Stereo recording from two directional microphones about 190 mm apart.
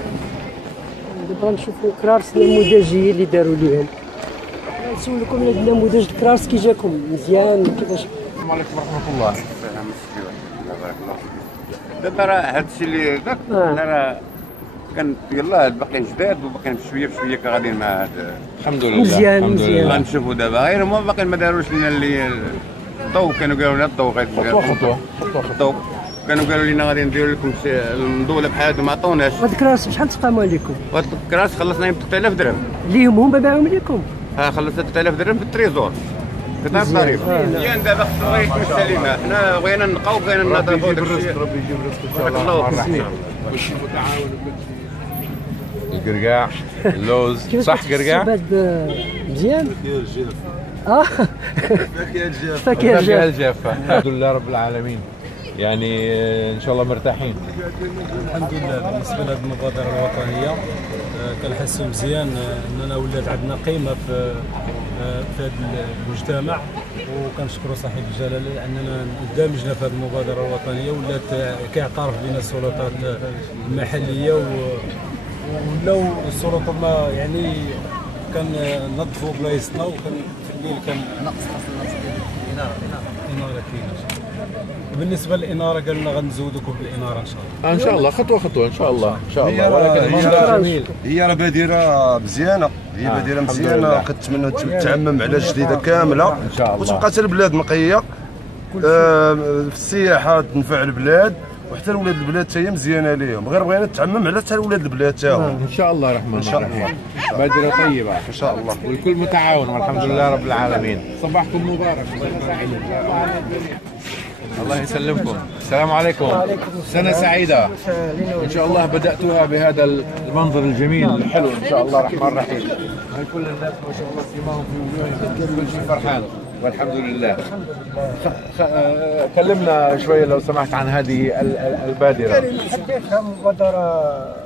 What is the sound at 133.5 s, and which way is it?
Speech, 5° right (ahead or behind).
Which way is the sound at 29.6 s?
15° right (ahead or behind).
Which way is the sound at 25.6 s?
Centre (ahead or behind).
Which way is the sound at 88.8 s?
30° left (ahead or behind).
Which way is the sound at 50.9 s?
20° right (ahead or behind).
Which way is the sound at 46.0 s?
5° left (ahead or behind).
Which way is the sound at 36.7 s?
15° left (ahead or behind).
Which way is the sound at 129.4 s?
15° left (ahead or behind).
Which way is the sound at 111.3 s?
50° left (ahead or behind).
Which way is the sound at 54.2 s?
30° left (ahead or behind).